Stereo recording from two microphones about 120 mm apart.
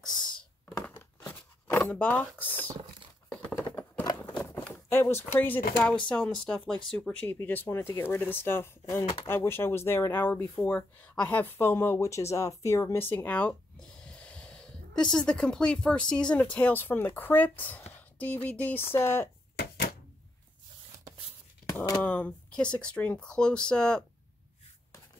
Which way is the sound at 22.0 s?
15° left (ahead or behind).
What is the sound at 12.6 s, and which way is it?
Speech, 25° left (ahead or behind).